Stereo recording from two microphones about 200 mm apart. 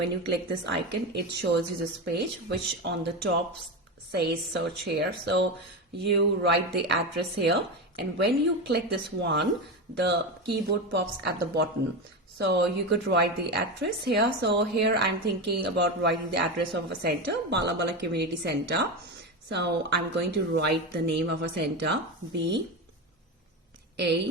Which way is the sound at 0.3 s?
55° right (ahead or behind).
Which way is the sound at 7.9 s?
55° right (ahead or behind).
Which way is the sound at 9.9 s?
60° right (ahead or behind).